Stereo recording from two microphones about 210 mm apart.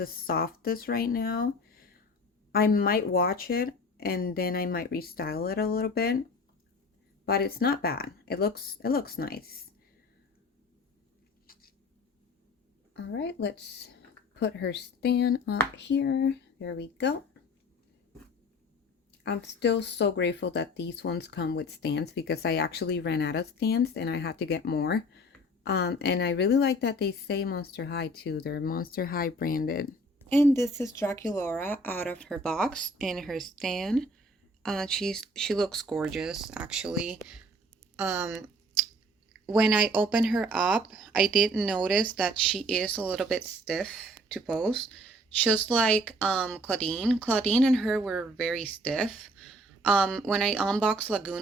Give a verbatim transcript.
the softest right now. I might watch it and then I might restyle it a little bit, but it's not bad. It looks it looks nice. All right, let's put her stand up here. There we go. I'm still so grateful that these ones come with stands, because I actually ran out of stands and I had to get more. Um, and I really like that they say Monster High too. They're Monster High branded. And this is Draculaura out of her box in her stand. Uh, she's she looks gorgeous actually. Um, when I open her up, I did notice that she is a little bit stiff to pose. Just like um, Claudine. Claudine and her were very stiff. Um, when I unboxed Lagoon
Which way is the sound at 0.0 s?
45° left (ahead or behind).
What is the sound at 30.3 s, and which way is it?
Speech, 10° left (ahead or behind).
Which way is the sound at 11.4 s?
45° left (ahead or behind).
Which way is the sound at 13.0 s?
60° left (ahead or behind).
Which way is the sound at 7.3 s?
45° left (ahead or behind).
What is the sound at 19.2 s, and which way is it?
Speech, 55° left (ahead or behind).